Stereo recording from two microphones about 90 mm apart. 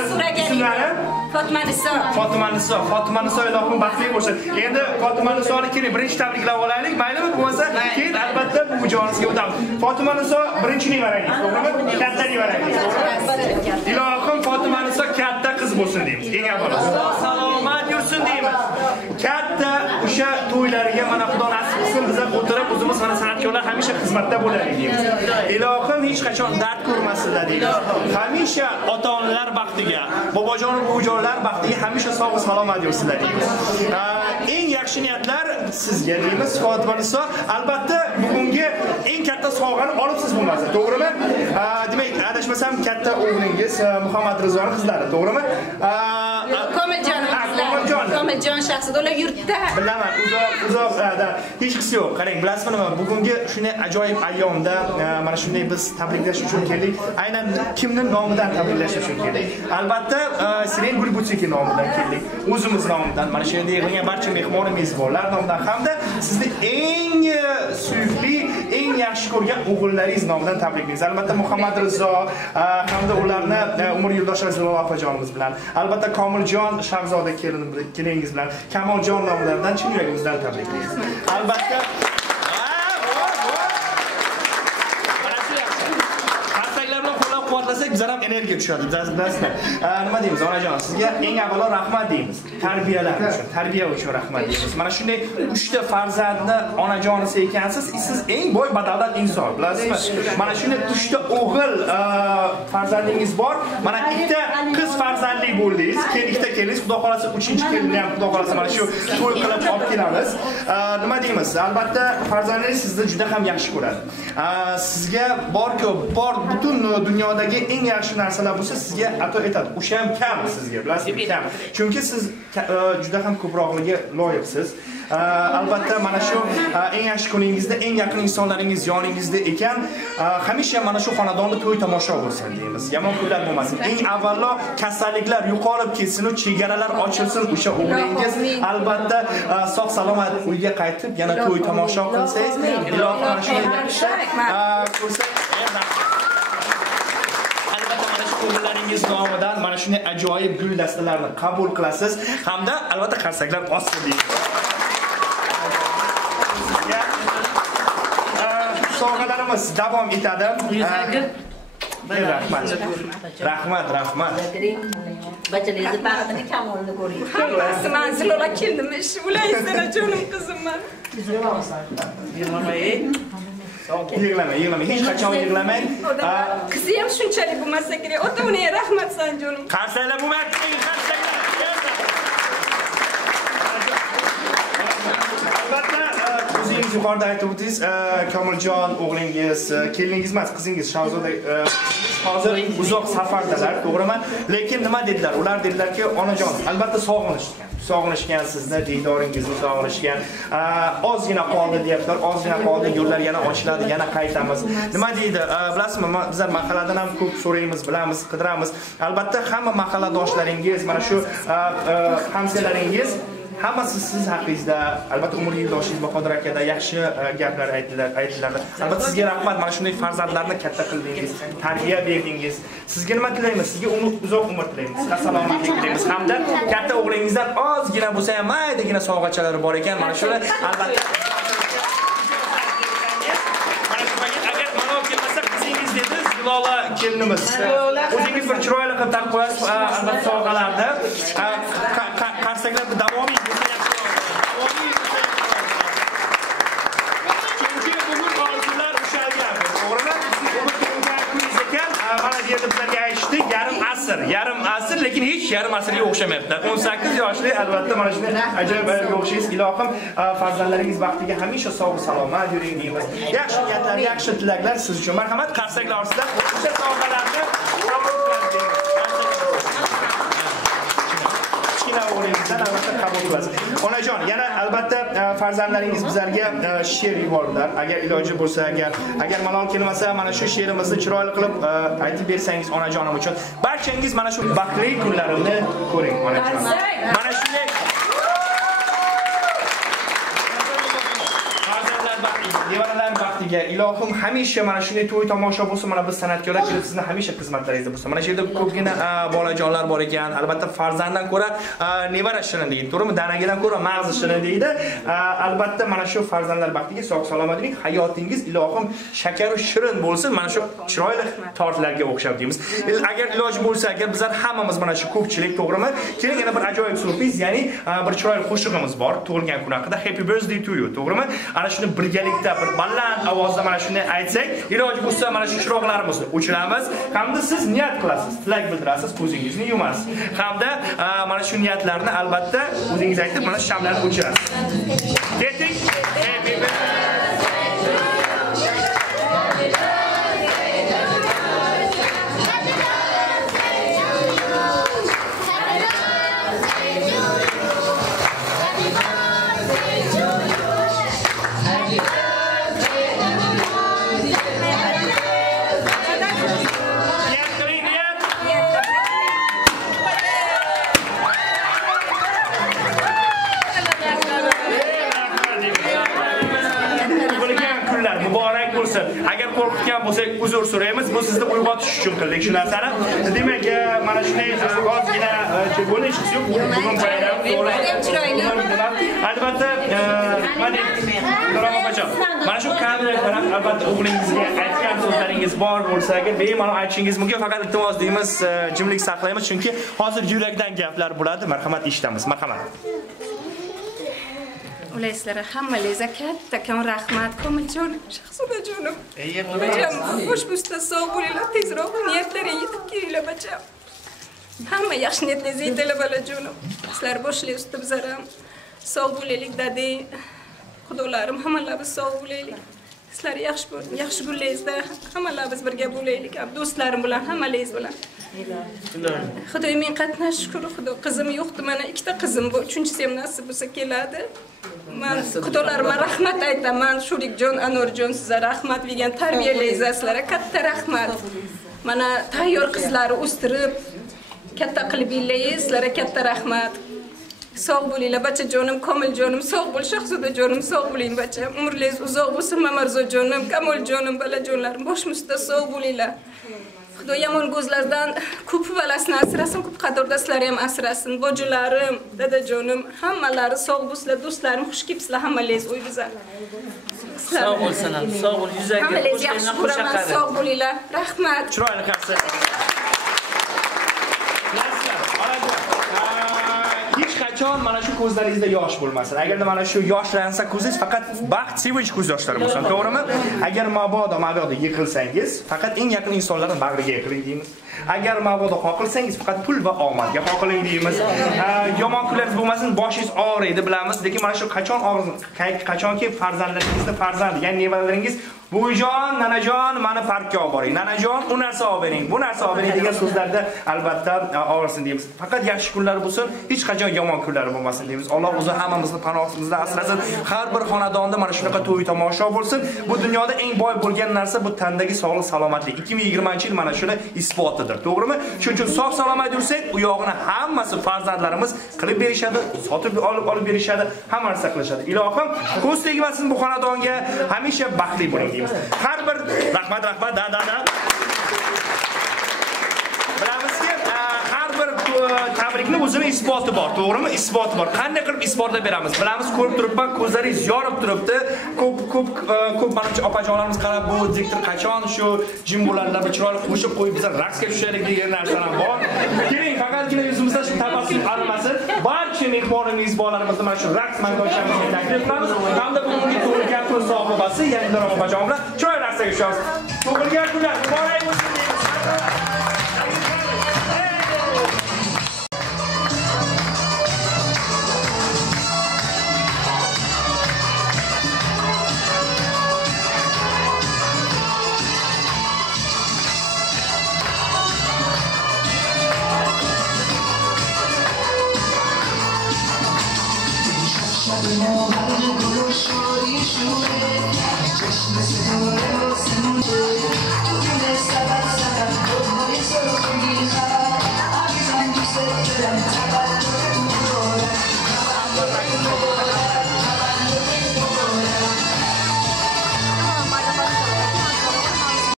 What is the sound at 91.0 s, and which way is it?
A man's voice, 30° right (ahead or behind).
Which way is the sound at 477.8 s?
25° right (ahead or behind).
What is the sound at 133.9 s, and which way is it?
A man's voice, 35° right (ahead or behind).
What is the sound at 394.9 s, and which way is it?
Speech, centre (ahead or behind).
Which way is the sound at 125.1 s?
30° right (ahead or behind).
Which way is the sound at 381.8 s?
10° right (ahead or behind).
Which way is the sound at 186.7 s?
35° right (ahead or behind).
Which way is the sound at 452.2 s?
Centre (ahead or behind).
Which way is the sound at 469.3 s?
40° right (ahead or behind).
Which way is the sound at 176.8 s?
15° right (ahead or behind).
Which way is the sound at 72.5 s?
35° right (ahead or behind).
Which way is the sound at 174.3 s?
35° right (ahead or behind).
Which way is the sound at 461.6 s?
45° right (ahead or behind).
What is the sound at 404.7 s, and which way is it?
A woman's voice, 5° right (ahead or behind).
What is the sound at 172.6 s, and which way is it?
A woman's voice, 10° right (ahead or behind).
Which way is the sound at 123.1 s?
35° right (ahead or behind).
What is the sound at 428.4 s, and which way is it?
A woman's voice, centre (ahead or behind).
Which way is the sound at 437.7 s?
5° right (ahead or behind).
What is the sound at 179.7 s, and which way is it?
Speech, 35° right (ahead or behind).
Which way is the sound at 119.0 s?
30° right (ahead or behind).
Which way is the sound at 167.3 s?
15° right (ahead or behind).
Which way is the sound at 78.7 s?
30° right (ahead or behind).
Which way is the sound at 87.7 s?
45° right (ahead or behind).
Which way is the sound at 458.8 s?
20° right (ahead or behind).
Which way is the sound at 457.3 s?
5° right (ahead or behind).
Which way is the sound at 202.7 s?
35° right (ahead or behind).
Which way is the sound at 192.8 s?
30° right (ahead or behind).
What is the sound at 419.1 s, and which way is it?
A woman's voice, centre (ahead or behind).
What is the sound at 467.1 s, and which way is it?
Speech, 60° right (ahead or behind).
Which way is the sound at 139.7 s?
30° right (ahead or behind).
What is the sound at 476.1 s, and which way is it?
A man's voice, 30° right (ahead or behind).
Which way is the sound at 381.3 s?
15° right (ahead or behind).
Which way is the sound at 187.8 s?
40° right (ahead or behind).